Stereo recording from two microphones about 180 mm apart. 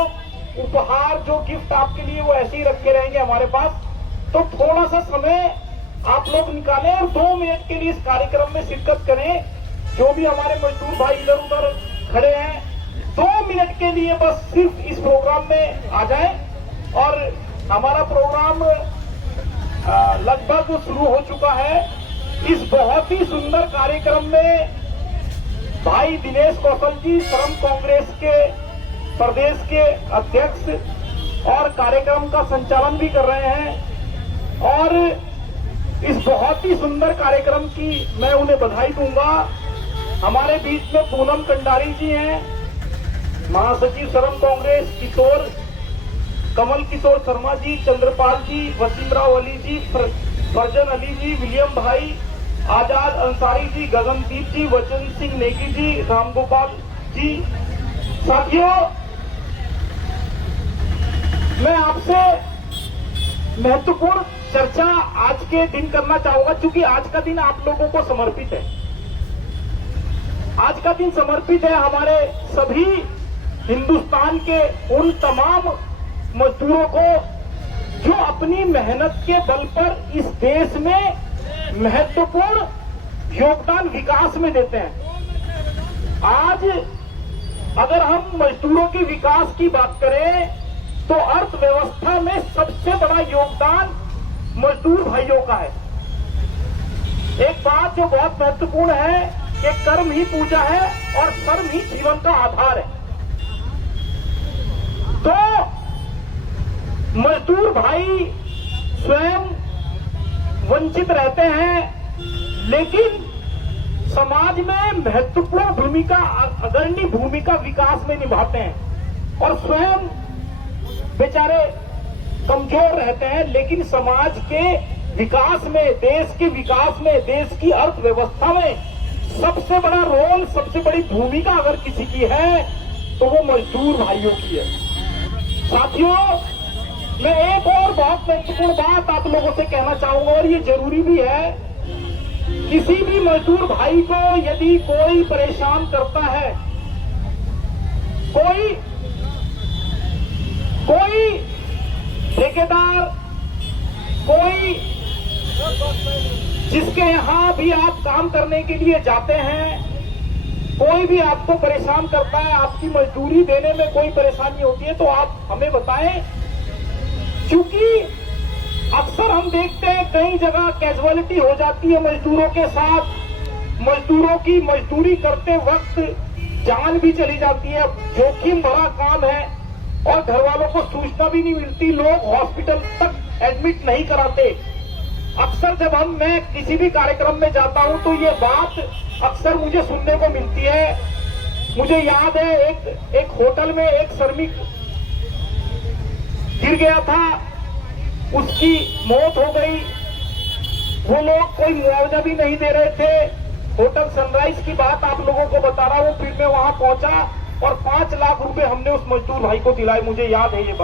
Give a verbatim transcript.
उपहार जो गिफ्ट आपके लिए वो ऐसे ही रखे रहेंगे हमारे पास। तो थोड़ा सा समय आप लोग निकालें और दो मिनट के लिए इस कार्यक्रम में शिरकत करें। जो भी हमारे मजदूर भाई इधर उधर खड़े हैं, दो मिनट के लिए बस सिर्फ इस प्रोग्राम में आ जाएं। और हमारा प्रोग्राम लगभग शुरू हो चुका है। इस बहुत ही सुंदर कार्यक्रम में भाई दिनेश कौशल जी, श्रम कांग्रेस के प्रदेश के अध्यक्ष और कार्यक्रम का संचालन भी कर रहे हैं। और इस बहुत ही सुंदर कार्यक्रम की मैं उन्हें बधाई दूंगा। हमारे बीच में पूनम कंडारी जी हैं, महासचिव श्रम कांग्रेस, किशोर कमल किशोर शर्मा जी, चंद्रपाल जी, वसीमराव अली जी, फरजन अली जी, विलियम भाई, आजाद अंसारी जी, गगनदीप जी, वचन सिंह नेगी जी, रामगोपाल जी। साथियों, मैं आपसे महत्वपूर्ण चर्चा आज के दिन करना चाहूंगा, क्योंकि आज का दिन आप लोगों को समर्पित है। आज का दिन समर्पित है हमारे सभी हिंदुस्तान के उन तमाम मजदूरों को जो अपनी मेहनत के बल पर इस देश में महत्वपूर्ण योगदान विकास में देते हैं। आज अगर हम मजदूरों के विकास की बात करें तो अर्थव्यवस्था में सबसे बड़ा योगदान मजदूर भाइयों का है। एक बात जो बहुत महत्वपूर्ण है कि कर्म ही पूजा है और श्रम ही जीवन का आधार है। तो मजदूर भाई स्वयं वंचित रहते हैं, लेकिन समाज में महत्वपूर्ण भूमिका, अग्रणी भूमिका विकास में निभाते हैं और स्वयं बेचारे कमजोर रहते हैं, लेकिन समाज के विकास में, देश के विकास में, देश की अर्थव्यवस्था में सबसे बड़ा रोल, सबसे बड़ी भूमिका अगर किसी की है तो वो मजदूर भाइयों की है। साथियों, मैं एक और बहुत महत्वपूर्ण बात आप लोगों से कहना चाहूंगा, और ये जरूरी भी है। किसी भी मजदूर भाई को यदि कोई परेशान करता है, कोई कोई ठेकेदार, कोई जिसके यहां भी आप काम करने के लिए जाते हैं, कोई भी आपको परेशान करता है, आपकी मजदूरी देने में कोई परेशानी होती है, तो आप हमें बताएं। क्योंकि अक्सर हम देखते हैं कई जगह कैजुअलिटी हो जाती है मजदूरों के साथ। मजदूरों की मजदूरी करते वक्त जान भी चली जाती है, जोखिम भरा काम है और घर वालों को सूचना भी नहीं मिलती, लोग हॉस्पिटल तक एडमिट नहीं कराते। अक्सर जब हम मैं किसी भी कार्यक्रम में जाता हूं तो ये बात अक्सर मुझे सुनने को मिलती है। मुझे याद है एक एक होटल में एक श्रमिक गिर गया था, उसकी मौत हो गई। वो लोग कोई मुआवजा भी नहीं दे रहे थे। होटल सनराइज की बात आप लोगों को बता रहा हूं। फिर मैं वहां पहुंचा और पांच लाख रुपए हमने उस मजदूर भाई को दिलाए, मुझे याद है ये बात।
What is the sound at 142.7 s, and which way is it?
A woman's voice, 40° left (ahead or behind).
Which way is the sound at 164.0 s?
40° left (ahead or behind).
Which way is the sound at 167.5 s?
40° left (ahead or behind).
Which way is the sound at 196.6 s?
55° left (ahead or behind).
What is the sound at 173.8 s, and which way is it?
Speech, 45° left (ahead or behind).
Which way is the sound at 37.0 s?
35° left (ahead or behind).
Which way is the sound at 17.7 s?
35° left (ahead or behind).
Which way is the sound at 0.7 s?
40° left (ahead or behind).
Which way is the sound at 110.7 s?
40° left (ahead or behind).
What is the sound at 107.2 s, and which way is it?
Speech, 40° left (ahead or behind).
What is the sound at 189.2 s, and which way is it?
Speech, 40° left (ahead or behind).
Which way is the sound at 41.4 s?
35° left (ahead or behind).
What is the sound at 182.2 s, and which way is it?
Speech, 40° left (ahead or behind).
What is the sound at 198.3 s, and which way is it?
Speech, 50° left (ahead or behind).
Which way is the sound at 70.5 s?
35° left (ahead or behind).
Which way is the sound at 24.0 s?
40° left (ahead or behind).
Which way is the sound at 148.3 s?
40° left (ahead or behind).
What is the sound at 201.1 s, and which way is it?
Speech, 45° left (ahead or behind).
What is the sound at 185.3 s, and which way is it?
Speech, 40° left (ahead or behind).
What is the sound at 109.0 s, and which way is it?
Speech, 40° left (ahead or behind).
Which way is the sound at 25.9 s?
40° left (ahead or behind).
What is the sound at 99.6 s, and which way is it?
Speech, 60° left (ahead or behind).